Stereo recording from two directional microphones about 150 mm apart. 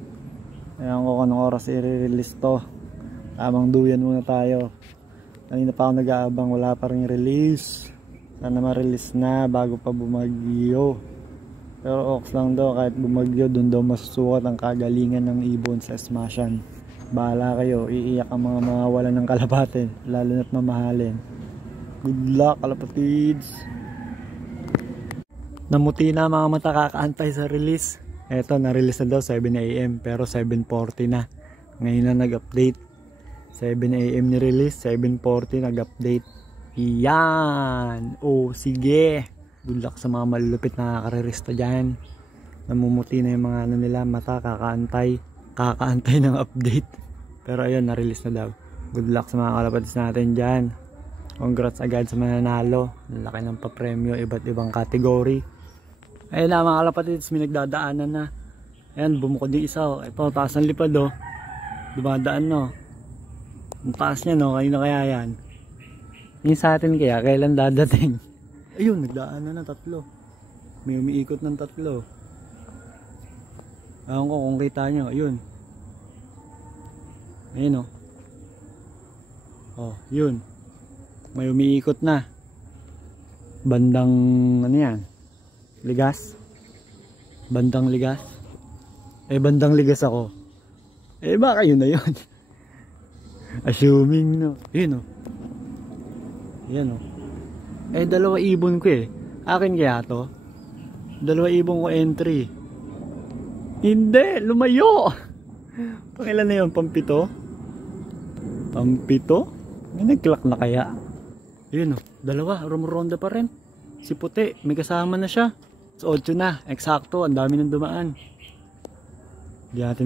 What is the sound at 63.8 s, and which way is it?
Speech, 5° right (ahead or behind).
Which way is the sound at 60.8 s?
10° left (ahead or behind).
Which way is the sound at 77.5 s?
35° right (ahead or behind).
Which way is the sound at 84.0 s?
30° left (ahead or behind).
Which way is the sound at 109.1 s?
15° left (ahead or behind).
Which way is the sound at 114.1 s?
Centre (ahead or behind).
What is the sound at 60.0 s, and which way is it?
Speech, 10° right (ahead or behind).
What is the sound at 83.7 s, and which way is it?
A man's voice, 10° left (ahead or behind).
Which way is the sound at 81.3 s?
10° right (ahead or behind).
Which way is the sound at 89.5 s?
15° left (ahead or behind).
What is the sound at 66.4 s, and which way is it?
A man's voice, 15° left (ahead or behind).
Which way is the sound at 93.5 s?
10° left (ahead or behind).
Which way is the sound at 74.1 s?
45° right (ahead or behind).